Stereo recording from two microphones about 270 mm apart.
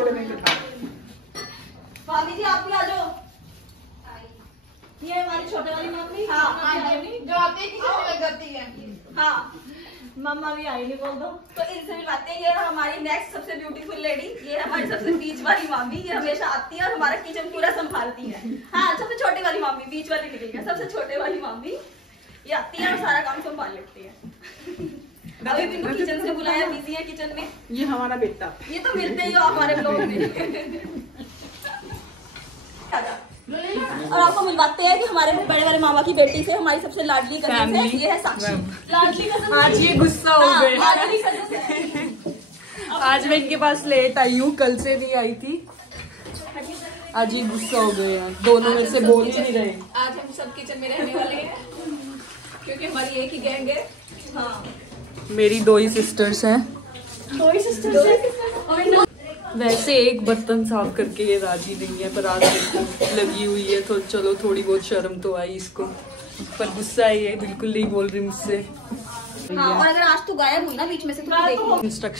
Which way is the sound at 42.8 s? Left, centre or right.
Centre.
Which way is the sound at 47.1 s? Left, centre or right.
Centre.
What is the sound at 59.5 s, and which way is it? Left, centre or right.
Speech, centre.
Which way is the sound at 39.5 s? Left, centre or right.
Centre.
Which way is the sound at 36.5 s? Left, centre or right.
Centre.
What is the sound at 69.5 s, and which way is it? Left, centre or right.
A woman's voice, left.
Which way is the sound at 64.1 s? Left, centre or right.
Centre.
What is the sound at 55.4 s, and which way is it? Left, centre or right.
Speech, centre.